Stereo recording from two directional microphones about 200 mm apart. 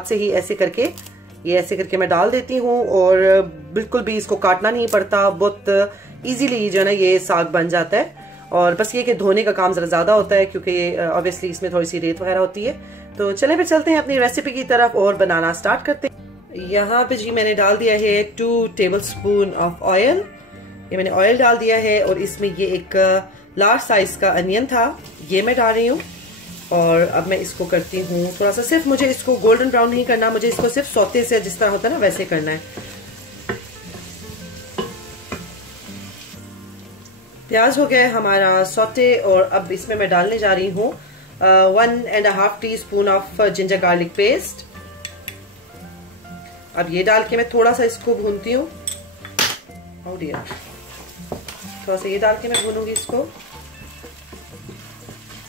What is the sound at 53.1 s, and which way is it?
Speech, centre (ahead or behind).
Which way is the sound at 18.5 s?
40° left (ahead or behind).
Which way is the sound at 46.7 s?
50° left (ahead or behind).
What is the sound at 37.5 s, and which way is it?
Speech, 45° left (ahead or behind).